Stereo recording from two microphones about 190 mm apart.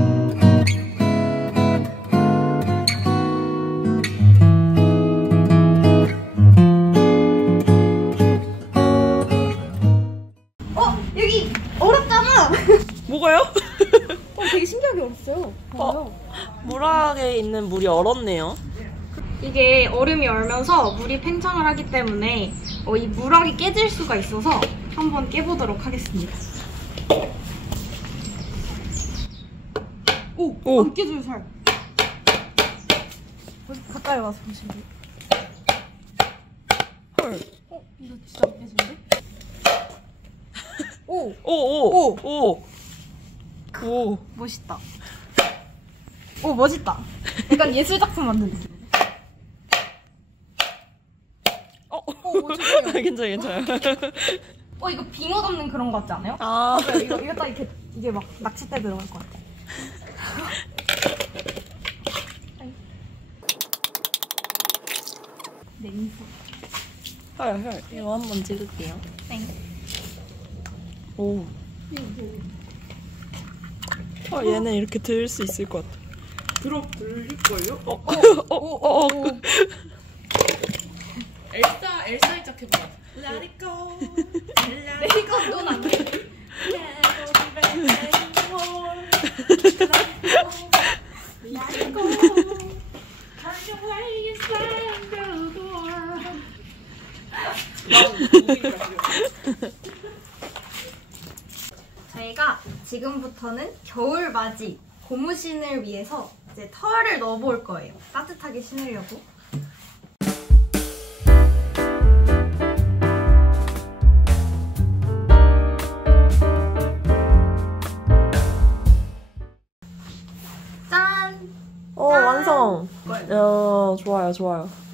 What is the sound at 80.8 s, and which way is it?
Splash, 50° right (ahead or behind).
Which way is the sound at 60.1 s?
25° right (ahead or behind).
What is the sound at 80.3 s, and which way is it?
Crushing, 35° right (ahead or behind).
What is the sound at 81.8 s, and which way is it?
Chopping, 60° right (ahead or behind).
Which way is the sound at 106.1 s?
10° right (ahead or behind).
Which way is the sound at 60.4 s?
Centre (ahead or behind).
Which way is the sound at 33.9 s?
20° right (ahead or behind).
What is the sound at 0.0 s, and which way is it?
Music, 5° left (ahead or behind).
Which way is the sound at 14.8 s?
30° left (ahead or behind).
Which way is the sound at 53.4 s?
Centre (ahead or behind).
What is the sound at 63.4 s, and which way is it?
Ratchet, centre (ahead or behind).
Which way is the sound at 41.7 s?
Centre (ahead or behind).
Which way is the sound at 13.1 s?
5° right (ahead or behind).